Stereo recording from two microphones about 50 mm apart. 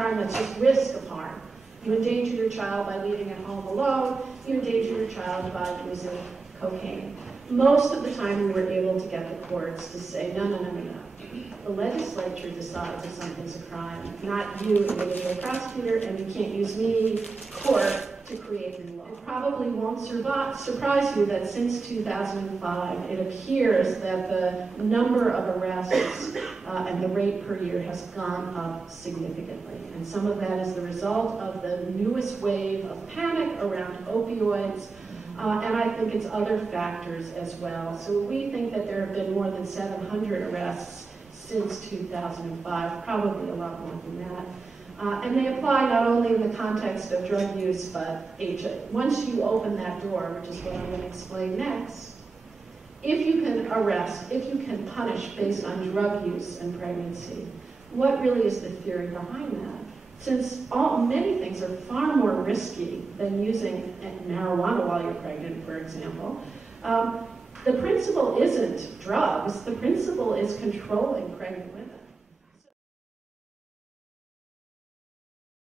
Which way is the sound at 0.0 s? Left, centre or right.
Centre.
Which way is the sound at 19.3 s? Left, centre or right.
Centre.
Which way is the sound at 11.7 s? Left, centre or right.
Centre.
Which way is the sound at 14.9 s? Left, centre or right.
Right.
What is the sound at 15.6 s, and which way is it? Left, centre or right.
A woman's voice, centre.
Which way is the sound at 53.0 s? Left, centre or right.
Centre.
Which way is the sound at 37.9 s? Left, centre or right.
Centre.